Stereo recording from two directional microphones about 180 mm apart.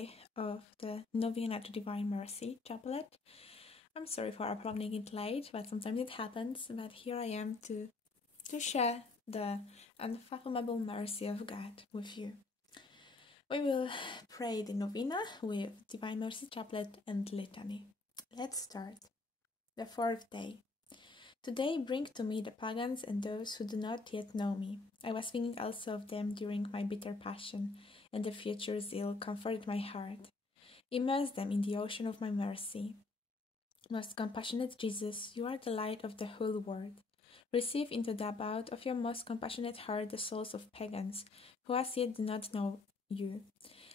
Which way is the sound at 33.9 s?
30° left (ahead or behind).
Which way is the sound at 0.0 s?
35° left (ahead or behind).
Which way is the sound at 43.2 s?
30° left (ahead or behind).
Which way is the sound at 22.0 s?
25° left (ahead or behind).